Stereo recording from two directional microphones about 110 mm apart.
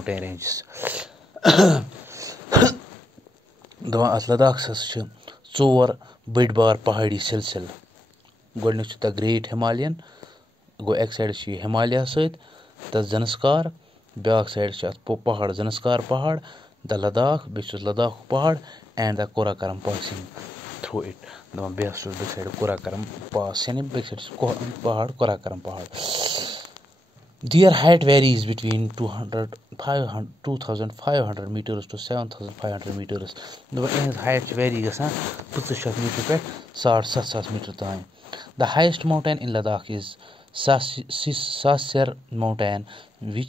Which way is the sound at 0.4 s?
30° right (ahead or behind).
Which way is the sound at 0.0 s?
15° right (ahead or behind).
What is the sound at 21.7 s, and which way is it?
Speech, 25° right (ahead or behind).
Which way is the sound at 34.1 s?
20° right (ahead or behind).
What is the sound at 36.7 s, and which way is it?
Speech, 45° right (ahead or behind).